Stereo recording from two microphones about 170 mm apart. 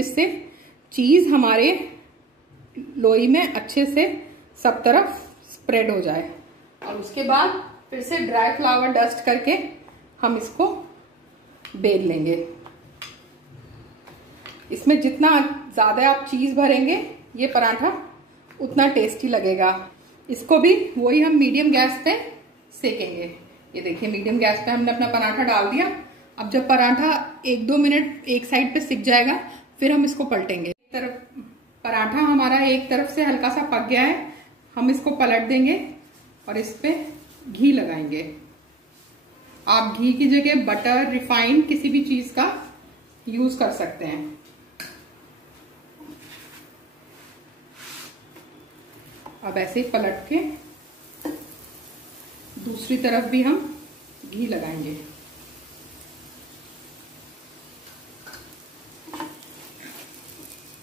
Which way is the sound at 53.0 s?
70° right (ahead or behind).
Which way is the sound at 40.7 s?
70° right (ahead or behind).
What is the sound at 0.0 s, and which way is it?
A woman's voice, 60° right (ahead or behind).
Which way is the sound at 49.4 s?
65° right (ahead or behind).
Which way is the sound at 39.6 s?
70° right (ahead or behind).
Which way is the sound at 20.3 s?
55° right (ahead or behind).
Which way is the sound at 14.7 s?
50° right (ahead or behind).